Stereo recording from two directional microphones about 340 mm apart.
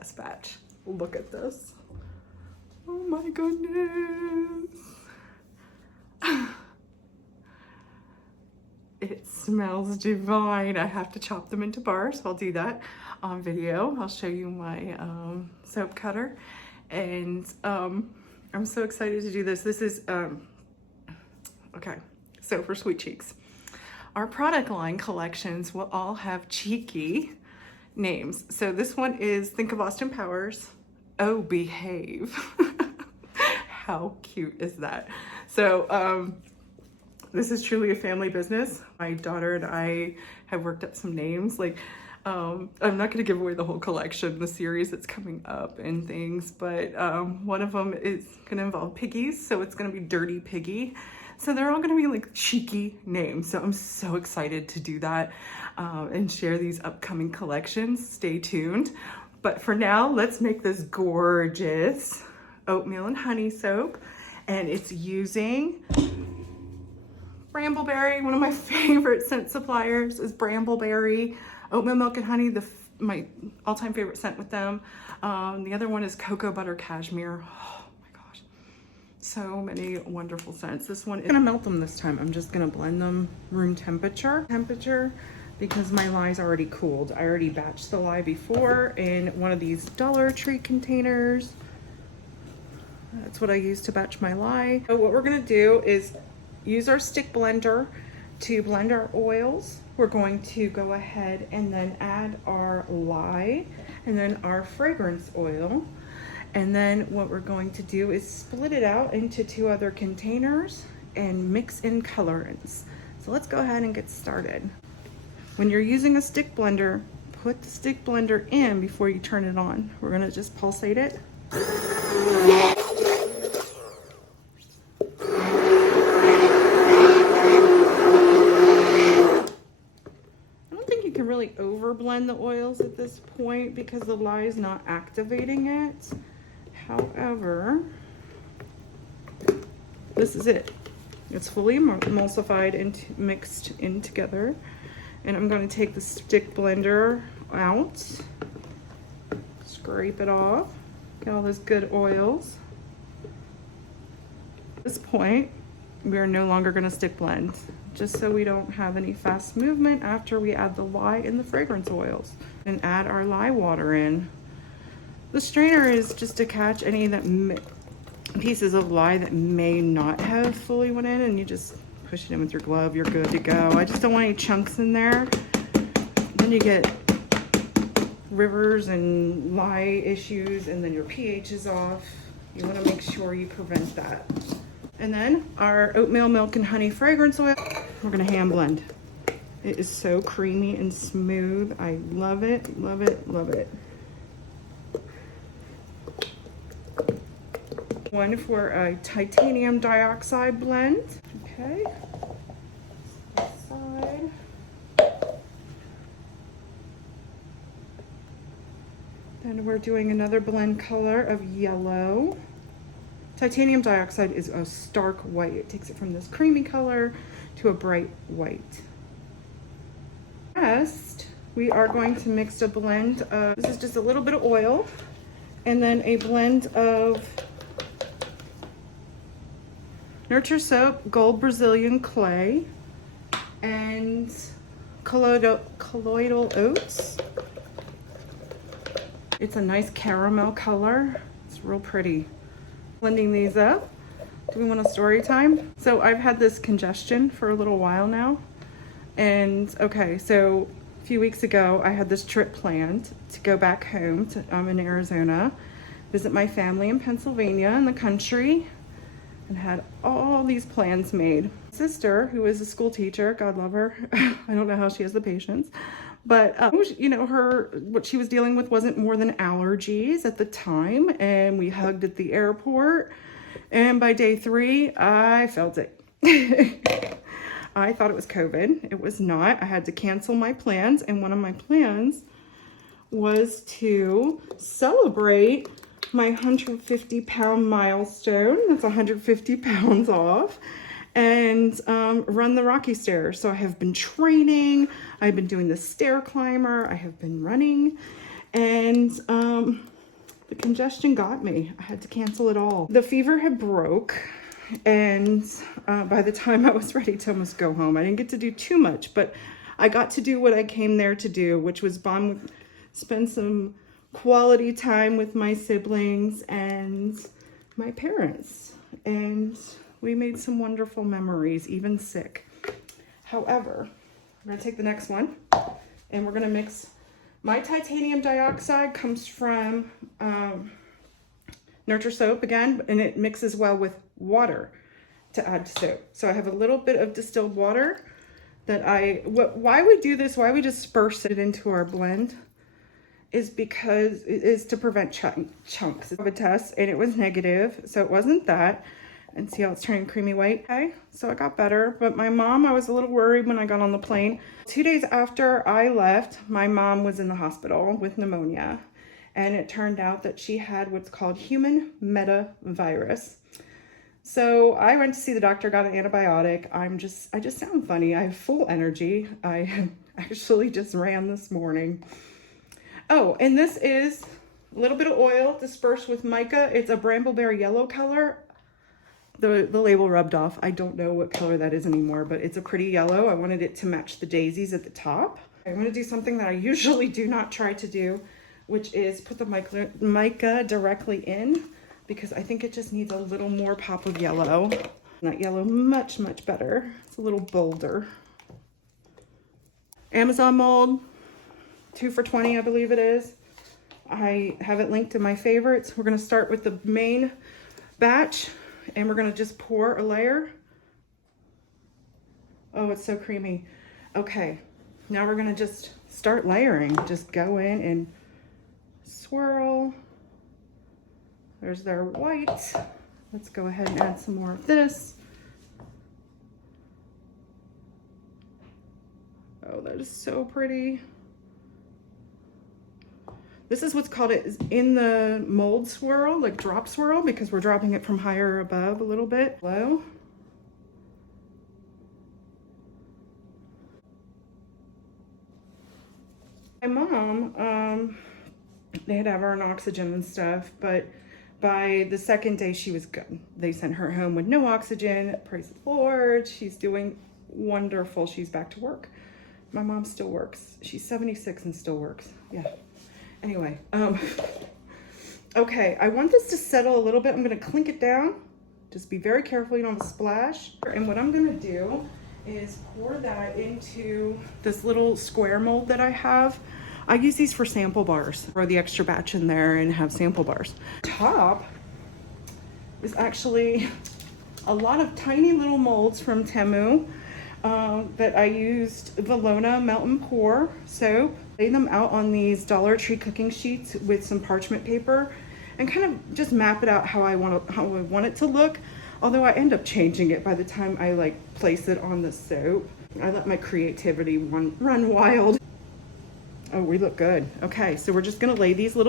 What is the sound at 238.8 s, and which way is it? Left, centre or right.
Typing, centre.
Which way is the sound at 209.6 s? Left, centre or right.
Left.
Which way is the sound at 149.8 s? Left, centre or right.
Left.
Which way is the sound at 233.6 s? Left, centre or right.
Left.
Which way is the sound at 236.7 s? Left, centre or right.
Centre.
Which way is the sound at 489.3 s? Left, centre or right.
Left.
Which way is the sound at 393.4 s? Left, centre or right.
Left.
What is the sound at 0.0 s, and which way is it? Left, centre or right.
Speech, centre.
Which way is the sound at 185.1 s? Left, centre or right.
Left.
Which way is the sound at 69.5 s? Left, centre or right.
Centre.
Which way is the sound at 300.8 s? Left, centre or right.
Left.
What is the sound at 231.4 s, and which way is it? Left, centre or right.
A woman's voice, left.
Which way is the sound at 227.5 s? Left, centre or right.
Centre.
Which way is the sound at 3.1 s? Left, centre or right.
Centre.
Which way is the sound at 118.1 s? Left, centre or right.
Left.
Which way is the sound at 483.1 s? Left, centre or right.
Left.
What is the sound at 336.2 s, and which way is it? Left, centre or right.
Speech, left.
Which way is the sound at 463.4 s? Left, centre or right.
Left.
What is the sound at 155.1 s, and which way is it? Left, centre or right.
A woman's voice, left.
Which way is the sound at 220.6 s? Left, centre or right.
Left.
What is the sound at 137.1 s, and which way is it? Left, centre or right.
Speech, left.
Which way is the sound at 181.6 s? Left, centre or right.
Left.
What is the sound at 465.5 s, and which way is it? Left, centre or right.
A woman's voice, left.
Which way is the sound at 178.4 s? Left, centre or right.
Left.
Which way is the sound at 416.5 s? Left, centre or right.
Left.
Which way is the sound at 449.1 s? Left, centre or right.
Left.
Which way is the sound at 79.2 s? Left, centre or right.
Centre.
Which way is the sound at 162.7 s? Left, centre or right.
Left.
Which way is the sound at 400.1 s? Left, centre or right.
Left.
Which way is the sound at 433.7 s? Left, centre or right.
Left.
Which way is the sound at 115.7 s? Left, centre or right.
Left.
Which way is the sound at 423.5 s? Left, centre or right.
Left.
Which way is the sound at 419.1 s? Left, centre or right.
Left.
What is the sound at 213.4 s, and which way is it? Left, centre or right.
Speech, left.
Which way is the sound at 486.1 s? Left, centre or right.
Left.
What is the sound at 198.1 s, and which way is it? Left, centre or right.
Speech, left.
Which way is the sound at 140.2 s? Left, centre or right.
Left.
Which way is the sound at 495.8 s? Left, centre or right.
Left.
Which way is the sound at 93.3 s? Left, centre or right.
Left.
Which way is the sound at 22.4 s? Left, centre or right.
Centre.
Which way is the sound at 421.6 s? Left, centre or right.
Left.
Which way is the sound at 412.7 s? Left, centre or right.
Left.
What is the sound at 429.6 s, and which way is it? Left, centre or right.
Speech, left.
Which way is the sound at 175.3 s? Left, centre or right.
Centre.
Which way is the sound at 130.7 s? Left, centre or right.
Left.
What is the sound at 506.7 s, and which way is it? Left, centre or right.
A woman's voice, left.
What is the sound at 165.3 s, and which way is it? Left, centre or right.
Speech, left.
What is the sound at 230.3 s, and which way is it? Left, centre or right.
Speech, left.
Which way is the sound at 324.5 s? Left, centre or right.
Left.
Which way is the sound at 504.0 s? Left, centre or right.
Left.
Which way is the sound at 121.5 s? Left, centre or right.
Centre.